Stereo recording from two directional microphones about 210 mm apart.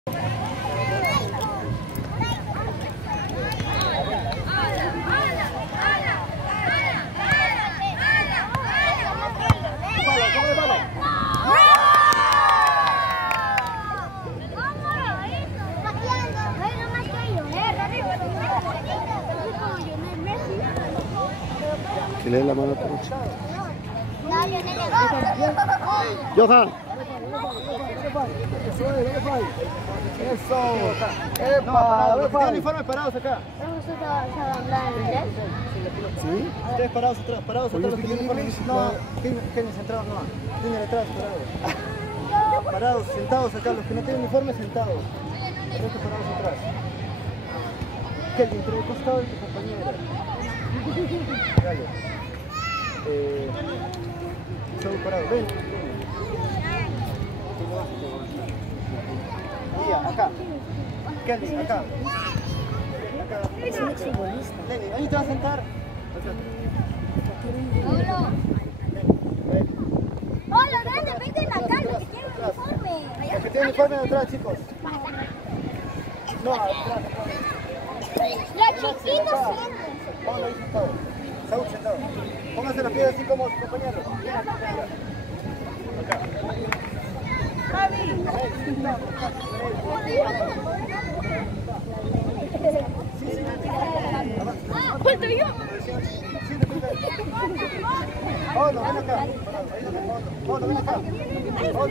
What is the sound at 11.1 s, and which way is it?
Crowd, 20° left (ahead or behind).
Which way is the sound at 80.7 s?
20° right (ahead or behind).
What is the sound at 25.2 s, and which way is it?
Speech, 20° right (ahead or behind).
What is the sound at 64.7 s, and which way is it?
Speech, 20° right (ahead or behind).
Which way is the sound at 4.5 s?
45° left (ahead or behind).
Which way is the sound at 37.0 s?
30° left (ahead or behind).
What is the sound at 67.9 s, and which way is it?
Speech, 5° left (ahead or behind).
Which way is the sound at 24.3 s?
10° left (ahead or behind).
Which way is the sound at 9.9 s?
35° left (ahead or behind).